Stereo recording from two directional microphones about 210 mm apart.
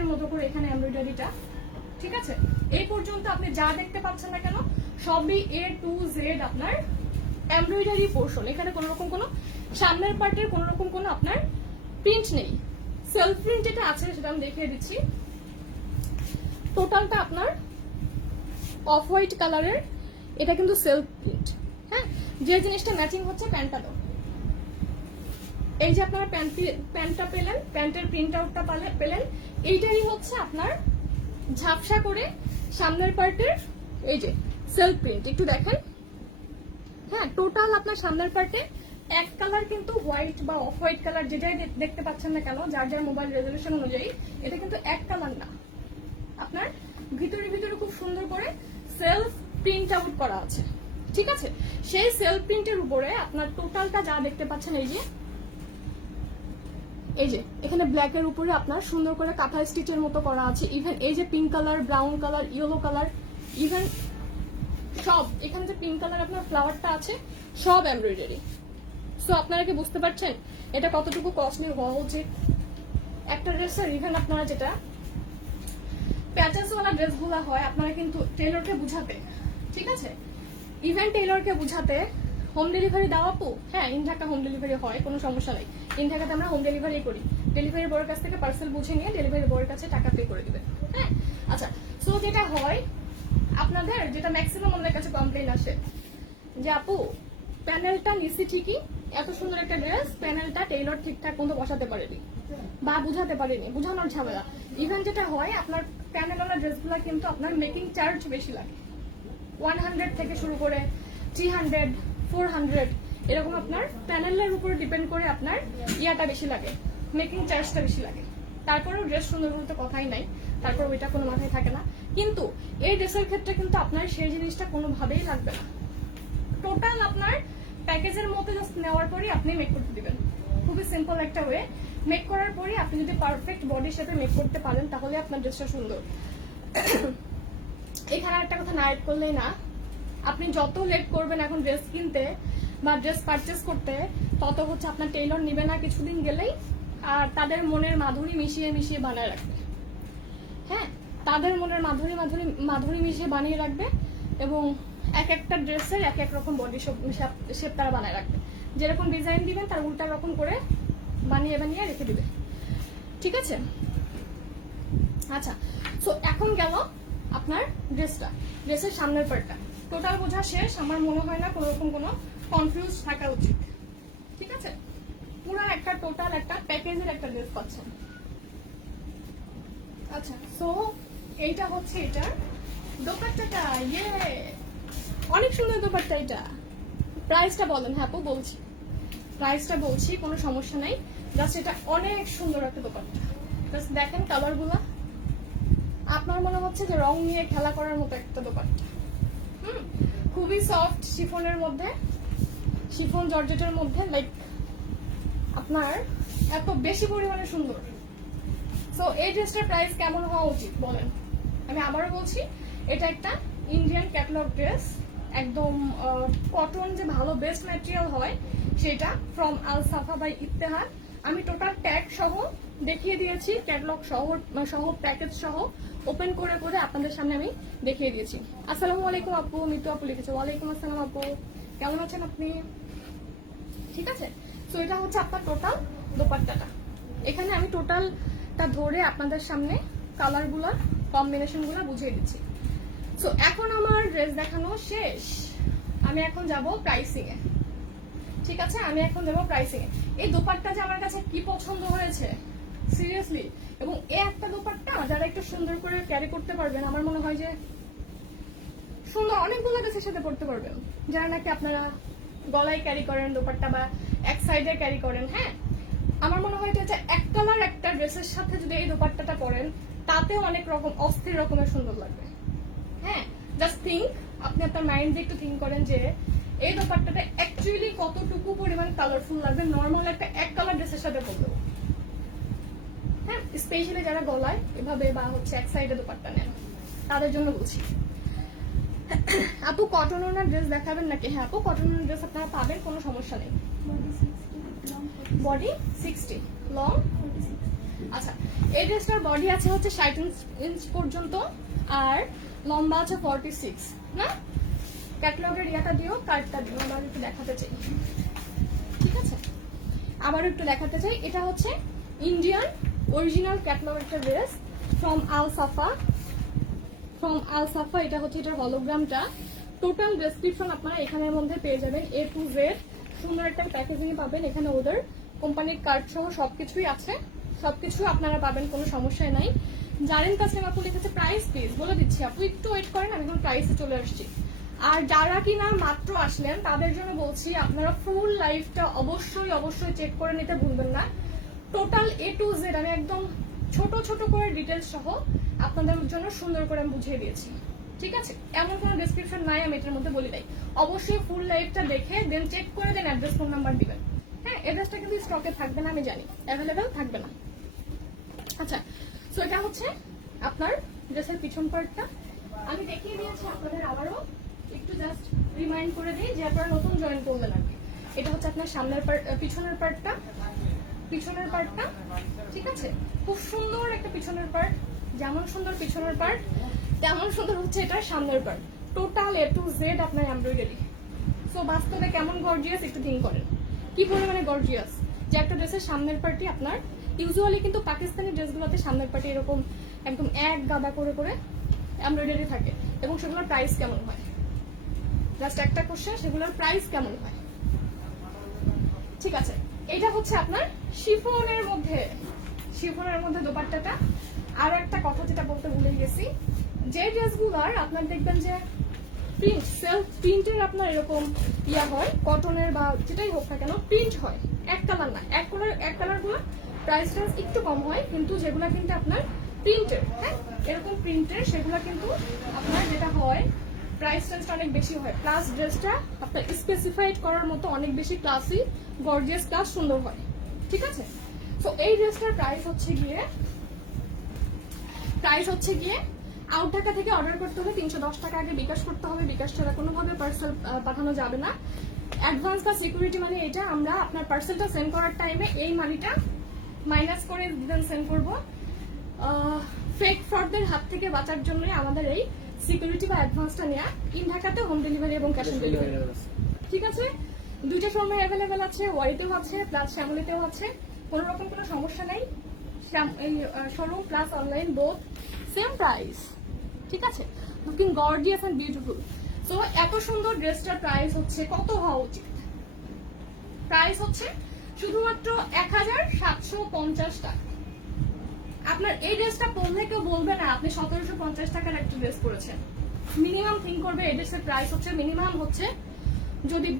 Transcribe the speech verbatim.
মতো করে এখানে এমব্রয়ডারিটা, ঠিক আছে। এই পর্যন্ত আপনি যা দেখতে পাচ্ছেন না কেন সবই এ টু জেড আপনার এমব্রয়ডারি পোর্শন। এখানে কোনো রকম কোনো সামনের পার্টের কোনো রকম কোনো আপনার প্রিন্ট নেই। সেলফ প্রিন্ট যেটা আছে সেটা আমি দেখিয়ে দিচ্ছি। টোটালটা আপনার অফ হোয়াইট কালারের, এটা কিন্তু সেলফ প্রিন্ট। হ্যাঁ, যে জিনিসটা ম্যাচিং হচ্ছে প্যান্টটা দাও। এই যে আপনারা প্যান্ট প্যান্টটা পেলেন, প্যান্টের প্রিন্ট আউটটা পেলেন, এইটাই হচ্ছে আপনার ঝাপসা করে সামনের পার্টের এই যে সেলফ প্রিন্ট। একটু দেখেন, হ্যাঁ টোটাল আপনার সামনের পার্টে এক কালার কিন্তু হোয়াইট বা অফ হোয়াইট কালার যেটাই দেখতে পাচ্ছেন না কেন, যার যার মোবাইল রেজলিউশন অনুযায়ী, এটা কিন্তু এক কালার না, আপনার ভিতরে ভিতরে খুব সুন্দর করে সেলফ প্রিন্ট আউট করা আছে, ঠিক আছে। সেই সেলফ প্রিন্টের উপরে আপনার টোটালটা যা দেখতে পাচ্ছেন, এই যে এই যে এখানে ব্ল্যাক এর উপরে আপনার সুন্দর করে কাঁথা স্টিচের মতো করা আছে। ইভেন এই যে pink colour, brown colour, yellow colour, even সব এখানে যে পিঙ্ক কালার আপনার ফ্লাওয়ারটা আছে সব এমব্রয়ডারি। সো আপনারা কি বুঝতে পারছেন এটা কতটুকু কস্টলি হওয়া উচিত একটা ড্রেসের। ইভেন আপনারা যেটা প্যাচেসওয়ালা ড্রেসগুলো হয়, আপনারা কিন্তু টেলরকে বুঝাতে, ঠিক আছে, ইভেন টেলরকে বুঝাতে হোম ডেলিভারি দেওয়া আপু, হ্যাঁ ইন ঢাকা হোম ডেলিভারি হয়, কোনো সমস্যা নেই। ইন ঢাকাতে আমরা হোম ডেলিভারি করি, ডেলিভারি বয়ের কাছ থেকে পার্সেল বুঝে নিয়ে ডেলিভারি বয়ের কাছে টাকা পে করে দিবেন। হ্যাঁ আচ্ছা, সো যেটা হয় আপনাদের, যেটা ম্যাক্সিমাম আমাদের কাছে কমপ্লেইন আসে যে আপু প্যানেলটা নিচ্ছি ঠিকই, এত সুন্দর একটা ড্রেস, প্যানেলটা টেইলর ঠিকঠাক মতো বসাতে পারেনি বা বুঝাতে পারেনি, বুঝানোর ঝামেলা। ইভেন যেটা হয় আপনার প্যানেলওয়ালা ড্রেসগুলো কিন্তু আপনার মেকিং চার্জ বেশি লাগে, ওয়ান হান্ড্রেড থেকে শুরু করে থ্রি হান্ড্রেড ফোর হান্ড্রেড এরকম আপনার প্যানেলের উপরে ডিপেন্ড করে আপনার ইয়াটা বেশি লাগে, মেকিং চার্জটা বেশি লাগে। তারপরেও ড্রেস সুন্দর বলতে কথাই নাই, তারপর ওইটা কোনো মাথায় থাকে না। কিন্তু এই ড্রেসের ক্ষেত্রে কিন্তু আপনার সেই জিনিসটা কোনোভাবেই লাগবে না। টোটাল আপনার প্যাকেজের মধ্যে জাস্ট নেওয়ার পরই আপনি মেক করতে দিবেন। খুবই সিম্পল একটা ওয়ে, মেক করার পরই আপনি যদি পারফেক্ট বডি শেপে মেক করতে পারেন তাহলে আপনার ড্রেসটা সুন্দর। এখানে একটা কথা না এড করলেই না, আপনি যত লেট করবেন এখন ড্রেস কিনতে বা ড্রেস পারচেস করতে, তত হচ্ছে আপনার টেইলর নিবে না কিছুদিন গেলেই, আর তাদের মনের মাধুরী মিশিয়ে মিশিয়ে বানায় রাখবে। হ্যাঁ, তাদের মনের মাধুরী মাধুরী মাধুরী মিশিয়ে বানিয়ে রাখবে এবং এক একটা ড্রেসের এক এক রকম বডি শেপ তারা বানায় রাখবে। যেরকম ডিজাইন দিবেন তার উল্টা রকম করে বানিয়ে বানিয়ে রেখে দিবে, ঠিক আছে। আচ্ছা, সো এখন গেল আপনার ড্রেসটা, ড্রেসের সামনের পার্টটা টোটাল বোঝা শেষ। আমার মনে হয় না কোনো রকম কোনো কনফিউজ থাকা উচিত, ঠিক আছে। পুরো একটা টোটাল একটা প্যাকেজের একটা ড্রেস পাচ্ছেন। আচ্ছা, সো এইটা হচ্ছে এটার দোপাট্টাটা। ইয়ে অনেক সুন্দর দোপাট্টা। এটা প্রাইসটা বলেন। হ্যাঁ আপু বলছি, প্রাইসটা বলছি, কোনো সমস্যা নাই। জাস্ট এটা অনেক সুন্দর একটা দোপাট্টা। জাস্ট দেখেন কালারগুলা, আপনার মনে হচ্ছে যে রং নিয়ে খেলা করার মতো একটা দোপাট্টা। হুম, খুবই সফট শিফনের মধ্যে, শিফন জর্জেটের মধ্যে, লাইক আপনার এত বেশি পরিমাণে সুন্দর। সো এই ড্রেসটার প্রাইস কেমন হওয়া উচিত বলেন? আমি আবারও বলছি, এটা একটা ইন্ডিয়ান ক্যাটালগ ড্রেস, একদম কটন যে ভালো বেস্ট ম্যাটেরিয়াল হয় সেটা, ফ্রম আল সাফা বাই ইত্তেহাদ। আমি টোটাল ট্যাগ সহ দেখিয়ে দিয়েছি, ক্যাটালগ সহ সহ প্যাকেজ সহ ওপেন করে করে আপনাদের সামনে আমি দেখিয়ে দিয়েছি। আসসালামু আলাইকুম আপু, মিতু আপু লিখেছে। ওয়ালাইকুম আসসালাম আপু, কেমন আছেন আপনি? ঠিক আছে, তো এটা হচ্ছে আপনার টোটাল দোপাট্টাটা। এখানে আমি টোটালটা ধরে আপনাদের সামনে কালারগুলোর কম্বিনেশনগুলো বুঝিয়ে দিচ্ছি। সো এখন আমার ড্রেস দেখানো শেষ, আমি এখন যাব প্রাইসিং এ। ঠিক আছে, আমি এখন যাবো প্রাইসিং এ। এই দোপাট্টা যে আমার কাছে কি পছন্দ হয়েছে সিরিয়াসলি, এবং এই একটা দোপাট্টা যারা একটু সুন্দর করে ক্যারি করতে পারবেন, আমার মনে হয় যে সুন্দর অনেকগুলো ড্রেসের সাথে পড়তে পারবেন, যারা নাকি আপনারা গলায় ক্যারি করেন দোপাট্টা বা এক সাইডে ক্যারি করেন। হ্যাঁ, আমার মনে হয় যে এক কালার একটা ড্রেসের সাথে যদি এই দোপাট্টাটা পরেন তাতেও অনেক রকম অস্থির রকমের সুন্দর লাগবে। হ্যাঁ, জাস্ট থিঙ্ক, আপনি আপনার মাইন্ড দিয়ে একটু থিঙ্ক করেন যে এই দোপাট্টাটা অ্যাকচুয়ালি কতটুকু পরিমাণ কালারফুল লাগবে নর্মাল একটা এক কালার ড্রেসের সাথে পরলেও। হ্যাঁ, স্পেশালি যারা গলায় এভাবে বা হচ্ছে এক সাইডে দোপাট্টা নেন তাদের জন্য বলছি। আপু কটন ওনার ড্রেস দেখাবেন নাকি? হ্যাঁ আপু, কটন ওনার ড্রেস আপনারা পাবেন, কোনো সমস্যা নেই। Body sixty, long. আচ্ছা, এই ড্রেসটার বডি আছে হচ্ছে ষাট ইঞ্চ পর্যন্ত আর লম্বা আছে ফর্টি সিক্স না? ক্যাটালগের ইয়াটা দিও, কার্ডটা দিও, আবার একটু দেখাতে চাই। ঠিক আছে, আবার একটু দেখাতে চাই। এটা হচ্ছে ইন্ডিয়ান অরিজিনাল ক্যাটালগ একটা dress from Al Safa, from আল সাফা। এটা হচ্ছে এটার হলোগ্রামটা। টোটাল ডেসক্রিপশন আপনারা এখানের মধ্যে পেয়ে যাবেন, এ টু জেড সুন্দর একটা প্যাকেজিং পাবেন। এখানে ওদের কোম্পানির কার্ড সহ সবকিছুই আছে, সবকিছু আপনারা পাবেন, কোনো সমস্যা নাই। জারেন কাস্টমার আপু লিখেছে প্রাইস প্লিজ, বলে দিচ্ছি আপু, একটু ওয়েট করেন, আমি এখন প্রাইসে চলে আসছি। আর যারা কিনা মাত্র আসলেন তাদের জন্য বলছি, আপনারা ফুল লাইফটা অবশ্যই অবশ্যই চেক করে নিতে ভুলবেন না। টোটাল এ টু জেড আমি একদম ছোট ছোট করে ডিটেলস সহ আপনাদের জন্য সুন্দর করে আমি বুঝিয়ে দিয়েছি। ঠিক আছে, এমন কোনো ডেসক্রিপশন নাই আমি এটার মধ্যে বলি নাই। অবশ্যই ফুল লাইফটা দেখে দেন চেক করে দেন অ্যাড্রেস ফোন নাম্বার দিবেন। হ্যাঁ, এড্রেসটা কিন্তু স্টকে থাকবে না, আমি জানি অ্যাভেলেবেল থাকবে না। আচ্ছা, তো এটা হচ্ছে আপনার ড্রেসের পিছন পার্টটা আমি দেখিয়ে দিয়েছি আপনাদের। আবারও একটু জাস্ট রিমাইন্ড করে দিই যে আপনারা নতুন জয়েন করলেন আর কি। এটা হচ্ছে আপনার সামনের পার্ট, পিছনের পার্টটা, পিছনের পার্টটা। ঠিক আছে, খুব সুন্দর একটা পিছনের পার্ট, যেমন সুন্দর পিছনের পার্ট তেমন সুন্দর হচ্ছে এটার সামনের part. Total A to Z আপনার এমব্রয়ডারি। সো বাস্তবে কেমন গর্জিয়াস একটু থিঙ্ক করেন, কি পরিমাণে গর্জিয়াস যে একটা ড্রেসের সামনের পার্টি আপনার ইউজুয়ালি কিন্তু পাকিস্তানি ড্রেসগুলোতে সামনের পার্টি এরকম একদম এক গাদা করে করে এমব্রয়ডারি থাকে, এবং সেগুলোর প্রাইস কেমন হয়? জাস্ট একটা কোশ্চেন, সেগুলোর প্রাইস কেমন হয়? ঠিক আছে, এটা হচ্ছে আপনার শিফনের মধ্যে, শিফনের মধ্যে দোপাট্টাটা। আর একটা কথা যেটা বলতে ভুলে গেছি, যে ড্রেসগুলার আপনার দেখবেন যে প্রিন্ট, সেলফ প্রিন্টের আপনার এরকম ইয়া হয়, কটনের বা যেটাই হোক না কেন প্রিন্ট হয়, এক কালার না, এক কালার এক কালার গুলো প্রাইস টাইস একটু কম হয়, কিন্তু যেগুলা কিন্তু আপনার প্রিন্টের, হ্যাঁ এরকম প্রিন্টের, সেগুলা কিন্তু আপনার যেটা হয় প্রাইস টাইসটা অনেক বেশি হয়, প্লাস ড্রেসটা আপনার স্পেসিফাইড করার মতো অনেক বেশি ক্লাসি, গর্জিয়াস, প্লাস সুন্দর হয়। ঠিক আছে, তো এই ড্রেসটার প্রাইস হচ্ছে গিয়ে প্রাইস হচ্ছে গিয়ে আউট ঢাকা থেকে অর্ডার করতে হলে তিনশো দশ টাকা আগে বিকাশ করতে হবে। বিকাশ ছাড়া কোনোভাবে পার্সেল পাঠানো যাবে না। অ্যাডভান্স বা সিকিউরিটি মানি এটা আমরা আপনার পার্সেলটা সেন্ড করার টাইমে এই মানিটা মাইনাস করে দেন সেন্ড করবো। ফেক ফ্রডদের হাত থেকে বাঁচার জন্যই আমাদের এই সিকিউরিটি বা অ্যাডভান্সটা নেওয়া। ইন ঢাকাতে হোম ডেলিভারি এবং ক্যাশ অন ডেলিভারি। ঠিক আছে, দুইটা সময় অ্যাভেলেবেল আছে, ওয়াইতেও আছে প্লাস শ্যামলিতেও আছে, কোনো রকম কোনো সমস্যা নেই। Showroom plus online both same price. ঠিক আছে, looking gorgeous and beautiful. So এত সুন্দর ড্রেসটার প্রাইস হচ্ছে কত হওয়া উচিত? প্রাইস হচ্ছে শুধুমাত্র এক হাজার সাতশো পঞ্চাশ টাকা। আপনার এই ড্রেসটা পরলে কেউ বলবে না আপনি সতেরোশো পঞ্চাশ টাকার একটা ড্রেস পরেছেন। মিনিমাম থিঙ্ক করবে এই ড্রেসের প্রাইস হচ্ছে মিনিমাম হচ্ছে যদি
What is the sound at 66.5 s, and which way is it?
A woman's voice, 20° right (ahead or behind).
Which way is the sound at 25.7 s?
20° right (ahead or behind).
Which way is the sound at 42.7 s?
15° right (ahead or behind).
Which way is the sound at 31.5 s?
20° right (ahead or behind).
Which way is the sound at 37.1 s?
15° right (ahead or behind).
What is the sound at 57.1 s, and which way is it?
A woman's voice, 20° right (ahead or behind).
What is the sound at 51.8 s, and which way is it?
A woman's voice, 20° right (ahead or behind).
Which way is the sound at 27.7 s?
15° right (ahead or behind).